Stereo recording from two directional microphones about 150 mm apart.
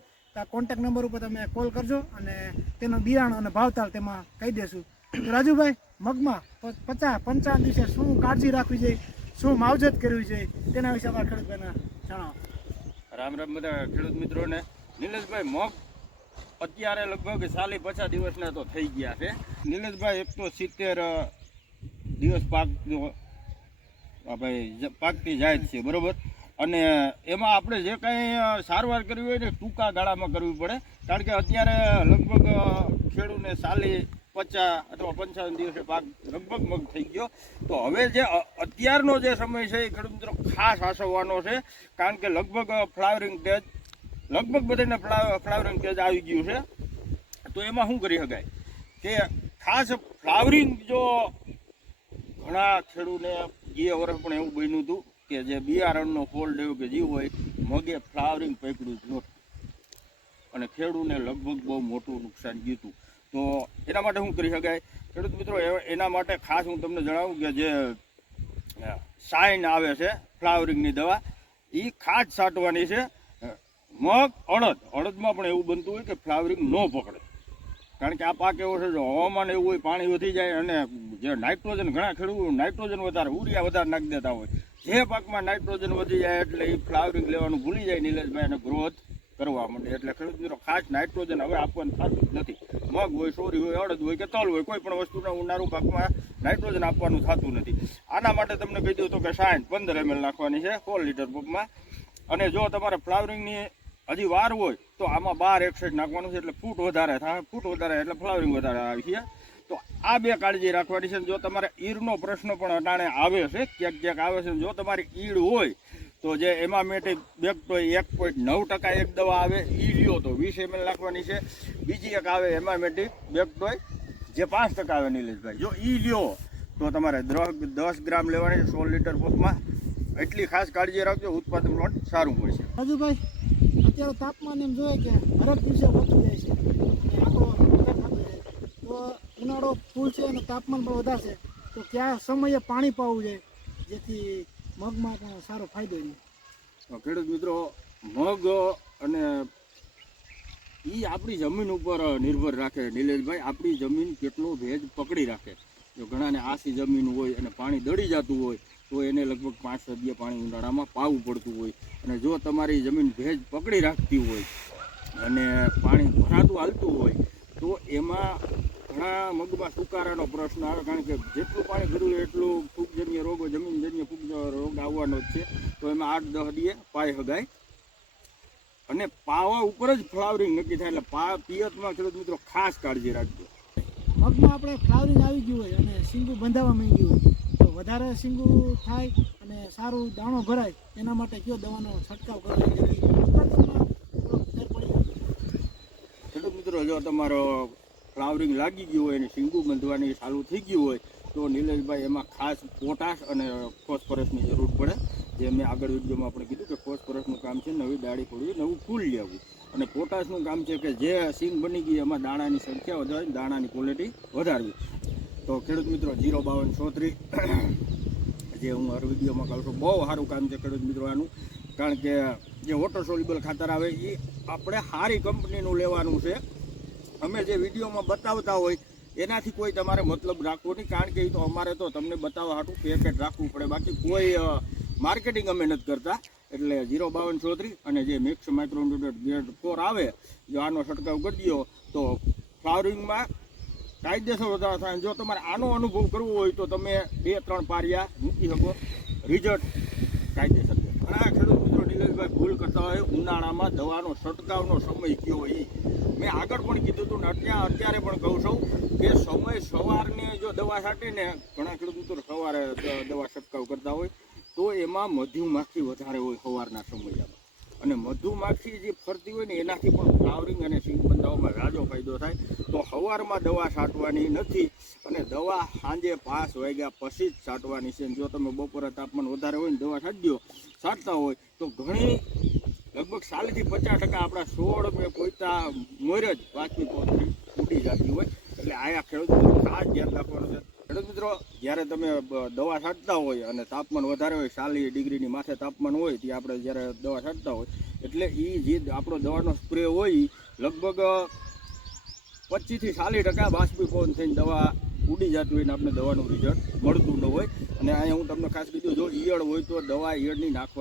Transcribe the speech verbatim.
તો આ contact number ઉપર તમે કોલ કરજો અને તેનો બિયાણ અને ભાવતાલ તેમાં કહી દેશું. રાજુભાઈ, મગમાં પચાસ પંચાવન દિવસે શું કાળજી રાખવી જોઈએ, શું માવજત કરવી જોઈએ, તેના વિશે અમારા ખેડૂતભાઈને જણાવો. રામ રામ બધા ખેડૂત મિત્રોને. નિલેશભાઈ, મગ અત્યારે લગભગ ચાલીસ પચાસ દિવસના તો થઈ ગયા છે. નિલેશભાઈ, એક તો સિત્તેર દિવસ પાક ભાઈ પાકતી જાય જ છે, બરાબર. અને એમાં આપણે જે કાંઈ સારવાર કરવી હોય ને ટૂંકા ગાળામાં કરવી પડે, કારણ કે અત્યારે લગભગ ખેડૂતને ચાલીસ પચાસ અથવા પંચાવન દિવસે પાક લગભગ મગ થઈ ગયો. તો હવે જે અત્યારનો જે સમય છે એ ખેડૂત મિત્રો ખાસ આસવવાનો છે, કારણ કે લગભગ ફ્લાવરિંગ સ્ટેજ લગભગ બધાને ફ્લાવરિંગ સ્ટેજ આવી ગયું છે. તો એમાં શું કરી શકાય કે ખાસ ફ્લાવરિંગ જો ઘણા ખેડૂતને ગયા વર્ષ પણ એવું બન્યું હતું કે જે બિયારણનો ફોલ્ડ એવું કે જે હોય મગે ફ્લાવરિંગ પકડ્યું જ નહોતું અને ખેડૂતને લગભગ બહુ મોટું નુકસાન ગયું હતું. તો એના માટે શું કરી શકાય ખેડૂત મિત્રો, એના માટે ખાસ હું તમને જણાવું કે જે સાઇન આવે છે ફ્લાવરિંગની દવા એ ખાસ છાંટવાની છે. મગ અડદ અડદમાં પણ એવું બનતું હોય કે ફ્લાવરિંગ ન પકડે, કારણ કે આ પાક એવો છે જો હવામાન એવું હોય પાણી વધી જાય અને જે નાઇટ્રોજન ઘણા ખેડૂતો નાઇટ્રોજન વધારે ઉરિયા વધારે નાખી દેતા હોય, જે પાકમાં નાઇટ્રોજન વધી જાય એટલે એ ફ્લાવરિંગ લેવાનું ભૂલી જાય નિલેશભાઈ અને ગ્રોથ કરવા માંડે. એટલે ખેડૂત મિત્રો ખાસ નાઇટ્રોજન હવે આપવાનું થતું જ નથી. મગ હોય, સોરી હોય, અડદ હોય કે તલ હોય, કોઈ પણ વસ્તુના ઉનાળુ પાકમાં નાઇટ્રોજન આપવાનું થતું નથી. આના માટે તમને કહી દઉં તો કે સાયન્સ પંદર એમએલ નાખવાની છે સો લીટર પંપમાં. અને જો તમારે ફ્લાવરિંગની હજી વાર હોય તો આમાં બાર એકસાઇડ નાખવાનું છે, એટલે ફૂટ વધારે થાય, ફૂટ વધારે એટલે ફ્લાવરિંગ વધારે આવી છે. તો આ બે કાળજી રાખવાની છે. જો તમારે ઈડનો પ્રશ્ન પણ અટાણે આવે છે, ક્યાંક ક્યાંક આવે છે, જો તમારી ઈડ હોય તો જે એમામેટિક બેક્ટોય એક પોઈન્ટ નવ ટકા એક દવા આવે એ લ્યો તો વીસ એમએલ નાખવાની છે. બીજી એક આવે એમામેટિક બેક્ટોય જે પાંચ ટકા આવે નિલેશભાઈ, જો એ લ્યો તો તમારે દસ ગ્રામ લેવાની છે સો લીટર પોતમાં. એટલી ખાસ કાળજી રાખજો, ઉત્પાદન પણ સારું મળશે. રાજુભાઈ, અત્યારે તાપમાન એમ જોઈએ કે હરેક દિવસે વધતું જાય છે, આપણો તો ઉનાળો ફૂલ છે અને તાપમાન પણ વધારે છે, તો કયા સમયે પાણી પાવું જોઈએ જેથી મગમાં પણ સારો ફાયદો નહીં? ખેડૂત મિત્રો, મગ અને એ આપણી જમીન ઉપર નિર્ભર રાખે નિલેશભાઈ, આપણી જમીન કેટલો ભેજ પકડી રાખે. જો ઘણાને આસી જમીન હોય અને પાણી દળી જતું હોય તો એને લગભગ પાંચ સદીએ પાણી ઉનાળામાં પાવું પડતું હોય. અને જો તમારી જમીન ભેજ પકડી રાખતી હોય અને પાણી ભરાતું હાલતું હોય તો એમાં ઘણા મગમાં સુકારાનો પ્રશ્ન આવે, કારણ કે જેટલું પાણી ભર્યું એટલું ફૂગજન્ય રોગો જમીનજન્ય ફૂગ રોગ આવવાનો જ છે. તો એમાં આઠ દસ દીએ પાય હગાય અને પાવા ઉપર જ ફ્લાવરિંગ નક્કી થાય. એટલે પા પિયતમાં ખેડૂત મિત્રો ખાસ કાળજી રાખજો. મગમાં આપણે ફ્લાવરિંગ આવી ગયું હોય અને સિંગું બંધાવા માંડ્યું હોય તો વધારે સિંગું થાય અને સારું દાણો ભરાય એના માટે કયો દવાનો છંટકાવ કરવો જેથી ખેડૂત મિત્રો જો તમારો ફ્લાવરિંગ લાગી ગયું હોય અને સિંગું બંધવાની ચાલુ થઈ ગયું હોય તો નિલેશભાઈ એમાં ખાસ પોટાશ અને ફોસ્ફરસની જરૂર પડે. જે મેં આગળ વિડીયોમાં આપણે કીધું કે ફોસ્ફરસનું કામ છે નવી ડાળી પડવી, નવું ફૂલ લેવું, અને પોટાશનું કામ છે કે જે સિંગ બની ગઈ એમાં દાણાની સંખ્યા વધારવી, દાણાની ક્વોલિટી વધારવી. તો ખેડૂત મિત્રો જીરો બાવન ચોત્રીસ જે હું હર વિડીયોમાં કહું છું બહુ સારું કામ છે ખેડૂત મિત્રો આનું, કારણ કે જે વોટર સોલ્યુબલ ખાતર આવે એ આપણે સારી કંપનીનું લેવાનું છે. અમે જે વિડીયોમાં બતાવતા હોય એનાથી કોઈ તમારે મતલબ રાખવો નહીં, કારણ કે એ તો અમારે તો તમને બતાવવા હાટું પેકેટ રાખવું પડે, બાકી કોઈ માર્કેટિંગ અમે નથી કરતા. એટલે જીરો બાવન ચોત્રીસ અને જે મિક્સ માઇક્રોન્યુટ્રિયન્ટ ગ્રેડ ફોર આવે જો આનો છંટકાવ કરી દો તો ફ્લાવરિંગમાં કાયદેસર વધારો થાય. જો તમારે આનો અનુભવ કરવો હોય તો તમે બે ત્રણ પારિયા મૂકી શકો, રિઝલ્ટ કાયદેસર. ઘણા ખેડૂત મિત્રો નિલેશભાઈ ભૂલ કરતા હોય ઉનાળામાં દવાનો છંટકાવનો સમય કયો હોય. મેં આગળ પણ કીધું હતું ને અત્યારે અત્યારે પણ કહું છું કે સમય સવારની જો દવા છાંટીને ઘણા ખેડૂત મિત્રો સવારે દવા છંટકાવ કરતા હોય તો એમાં મધુમાખી વધારે હોય સવારના સમયમાં, અને મધુમાખી જે ફરતી હોય ને એનાથી પણ ફ્લાવરિંગ અને સિંગ બંધાવવામાં રાજો ફાયદો થાય. તો સવારમાં દવા છાંટવાની નથી અને દવા સાંજે પાંચ વાગ્યા પછી જ છાંટવાની છે. જો તમે બપોરે તાપમાન વધારે હોય ને દવા છાંટી દો છાંટતા હોય તો ઘણી લગભગ સાલથી પચાસ ટકા આપણા સોળ મેં પોતા મોર જ પાંચમી પોતરી ઉડી જતી હોય. એટલે આયા ખેડૂત ખાસ ધ્યાન રાખવાનું છે. ખેડૂત મિત્રો જ્યારે તમે દવા છાંટતા હોય અને તાપમાન વધારે હોય, ચાલીસ ડિગ્રીની માથે તાપમાન હોય ત્યાં આપણે જ્યારે દવા છાંટતા હોય એટલે એ જે આપણો દવાનો સ્પ્રે હોય લગભગ પચીસથી ચાલીસ ટકા બાષ્પીભવન થઈને દવા ઉડી જતી હોય ને આપણે દવાનું રિઝલ્ટ મળતું ન હોય. અને અહીંયા હું તમને ખાસ કીધું જો ઈયળ હોય તો દવા ઈયળની નાખવા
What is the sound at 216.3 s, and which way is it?
Speech, centre (ahead or behind).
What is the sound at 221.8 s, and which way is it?
Speech, 5° left (ahead or behind).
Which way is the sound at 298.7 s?
5° left (ahead or behind).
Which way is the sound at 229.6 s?
15° left (ahead or behind).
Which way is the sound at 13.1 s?
Centre (ahead or behind).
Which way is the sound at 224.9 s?
10° left (ahead or behind).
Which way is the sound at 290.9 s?
5° left (ahead or behind).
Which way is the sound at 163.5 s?
15° left (ahead or behind).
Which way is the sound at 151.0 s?
15° left (ahead or behind).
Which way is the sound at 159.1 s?
5° left (ahead or behind).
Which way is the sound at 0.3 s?
10° left (ahead or behind).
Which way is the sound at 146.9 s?
10° left (ahead or behind).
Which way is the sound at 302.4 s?
5° right (ahead or behind).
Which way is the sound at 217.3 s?
15° left (ahead or behind).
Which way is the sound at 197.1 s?
15° left (ahead or behind).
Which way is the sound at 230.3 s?
5° left (ahead or behind).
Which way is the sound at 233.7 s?
5° left (ahead or behind).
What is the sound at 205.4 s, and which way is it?
Speech, 10° left (ahead or behind).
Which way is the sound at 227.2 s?
5° left (ahead or behind).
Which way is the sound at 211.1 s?
10° left (ahead or behind).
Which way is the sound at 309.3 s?
Centre (ahead or behind).